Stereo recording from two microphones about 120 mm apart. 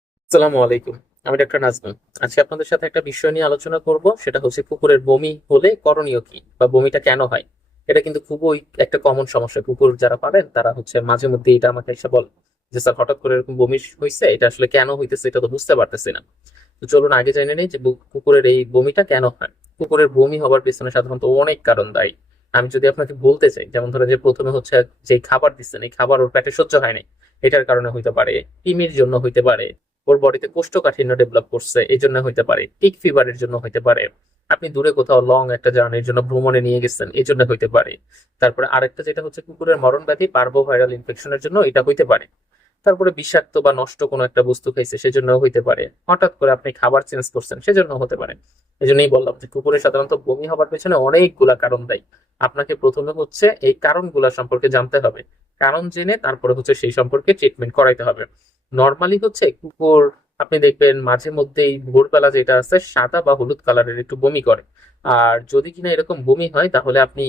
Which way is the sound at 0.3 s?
20° left (ahead or behind).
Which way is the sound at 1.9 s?
25° left (ahead or behind).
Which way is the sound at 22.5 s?
35° left (ahead or behind).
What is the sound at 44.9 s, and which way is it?
Speech, 30° left (ahead or behind).